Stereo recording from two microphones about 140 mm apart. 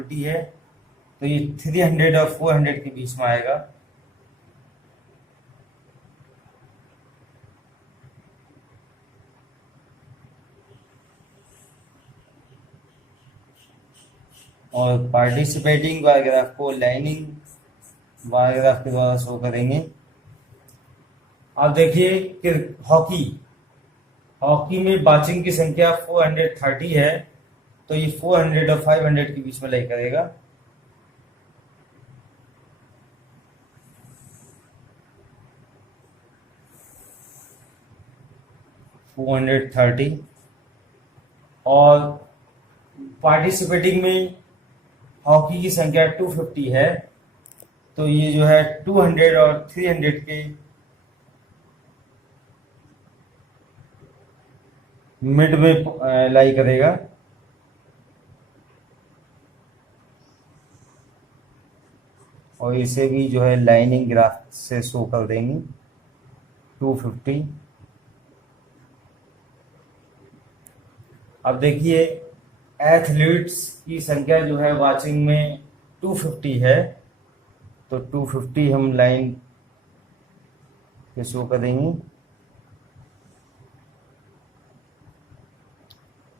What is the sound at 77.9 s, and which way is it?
Speech, 85° right.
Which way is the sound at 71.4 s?
70° right (ahead or behind).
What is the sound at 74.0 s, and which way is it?
Speech, 70° right (ahead or behind).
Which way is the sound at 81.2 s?
85° right.